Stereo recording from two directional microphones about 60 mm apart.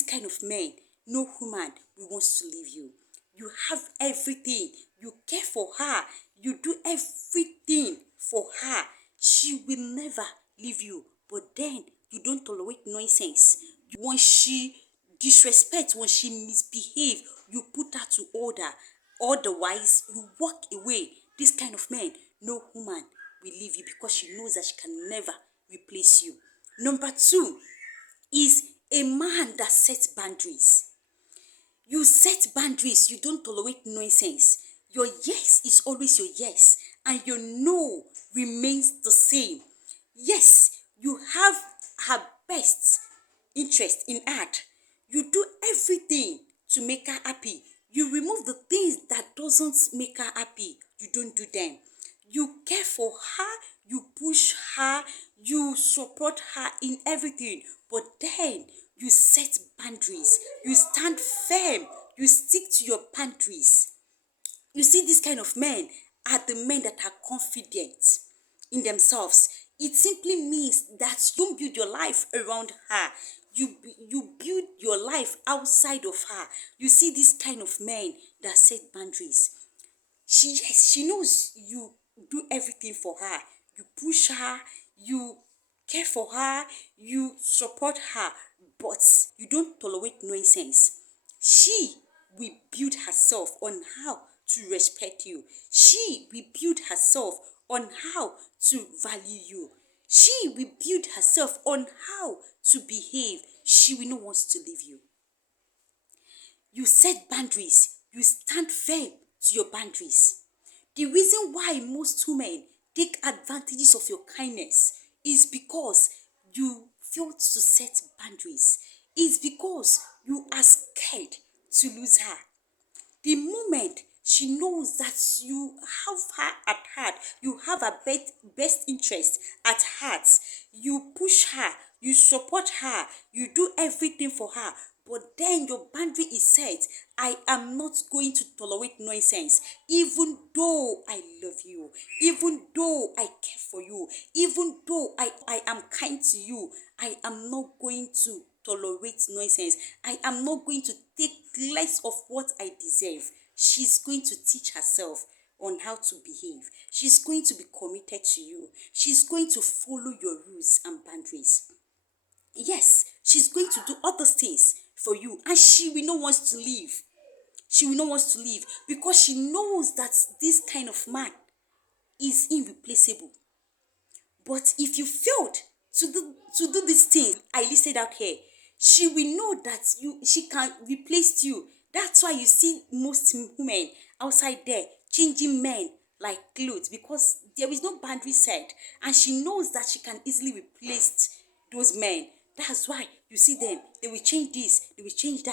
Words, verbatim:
kind of men, no woman who wants to leave you. You have everything. You care for her. You do everything for her. She will never leave you. But then, you don't tolerate nonsense. When she disrespects, when she misbehaves, you put her to order. Otherwise, you walk away. This kind of man, no woman will leave you because she knows that she can never replace you. Number two is a man that sets boundaries. You set boundaries. You don't tolerate nonsense. Your yes is always your yes, and your no remains the same. Yes, you have her best interest in heart. You do everything to make her happy. You remove the things that doesn't make her happy. You don't do them. You care for her. You push her. You support her in everything. But then you set boundaries. You stand firm. You stick to your boundaries. You see, this kind of men are the men that are confident in themselves. It simply means that you build your life around her. You, you build your life outside of her. You see, this kind of men that set boundaries. She, yes, she knows you do everything for her. You push her. You care for her. You support her. But you don't tolerate nonsense. She will build herself on how to respect you. She will build herself on how to value you. She will build herself on how to behave. She will not want to leave you. You set boundaries. You stand firm to your boundaries. The reason why most women take advantages of your kindness is because you failed to set boundaries. It's because you are scared to lose her. The moment she knows that you have her at heart, you have her best, best interest at heart, you push her, you support her, you do everything for her, but then your boundary is set. I am not going to tolerate nonsense, even though I love you, even though I care for you, even though I, I am kind to you. I am not going to tolerate nonsense. I am not going to take less of what I deserve. She's going to teach herself on how to behave. She's going to be committed to you. She's going to follow your rules and boundaries. Yes, she's going to do other things for you, and she will not want to leave. She will not want to leave because she knows that this kind of man is irreplaceable. But if you failed to do, to do these things I listed out here, she will know that you she can replace you. That's why you see most women outside there changing men like clothes, because there is no boundary set, and she knows that she can easily replace those men. That's why you see them. They will change this, they will change that.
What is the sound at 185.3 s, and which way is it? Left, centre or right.
A woman's voice, right.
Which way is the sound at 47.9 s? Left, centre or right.
Right.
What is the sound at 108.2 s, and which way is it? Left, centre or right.
A woman's voice, right.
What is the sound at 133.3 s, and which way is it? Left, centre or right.
A woman's voice, right.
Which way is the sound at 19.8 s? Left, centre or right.
Right.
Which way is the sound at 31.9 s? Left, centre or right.
Right.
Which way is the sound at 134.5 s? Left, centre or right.
Right.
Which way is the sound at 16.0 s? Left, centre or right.
Right.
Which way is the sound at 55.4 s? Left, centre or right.
Right.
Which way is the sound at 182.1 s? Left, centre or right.
Right.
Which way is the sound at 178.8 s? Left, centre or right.
Right.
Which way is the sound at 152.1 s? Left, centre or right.
Right.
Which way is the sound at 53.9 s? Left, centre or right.
Right.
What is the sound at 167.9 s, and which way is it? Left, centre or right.
A woman's voice, right.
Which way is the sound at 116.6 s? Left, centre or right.
Right.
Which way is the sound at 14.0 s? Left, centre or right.
Right.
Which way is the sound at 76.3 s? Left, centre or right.
Right.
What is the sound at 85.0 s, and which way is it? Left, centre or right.
A woman's voice, right.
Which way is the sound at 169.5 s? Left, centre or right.
Right.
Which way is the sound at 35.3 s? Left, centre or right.
Right.